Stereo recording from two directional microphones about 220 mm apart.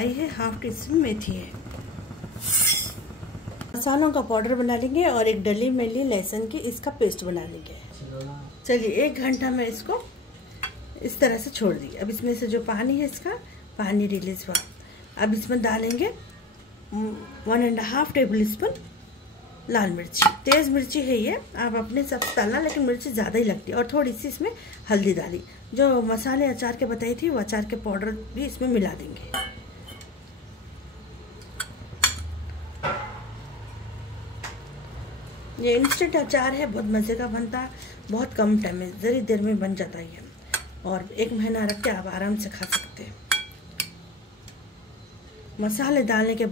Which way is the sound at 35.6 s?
45° left (ahead or behind).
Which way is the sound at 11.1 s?
45° left (ahead or behind).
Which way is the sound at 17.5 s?
40° left (ahead or behind).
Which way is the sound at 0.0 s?
45° left (ahead or behind).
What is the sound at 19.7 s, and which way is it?
Speech, 40° left (ahead or behind).